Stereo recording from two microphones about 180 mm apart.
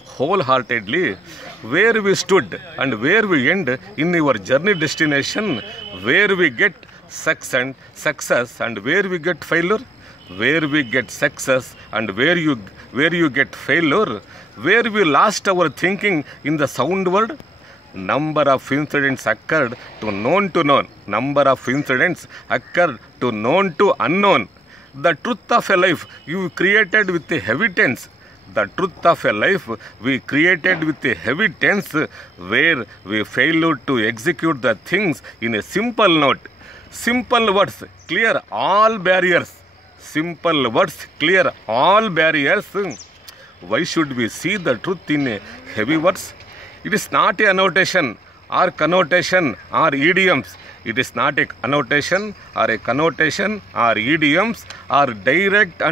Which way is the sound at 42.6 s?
10° right (ahead or behind).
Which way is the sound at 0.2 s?
Centre (ahead or behind).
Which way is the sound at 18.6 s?
Centre (ahead or behind).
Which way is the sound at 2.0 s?
Centre (ahead or behind).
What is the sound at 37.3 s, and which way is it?
Speech, centre (ahead or behind).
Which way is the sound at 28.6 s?
Centre (ahead or behind).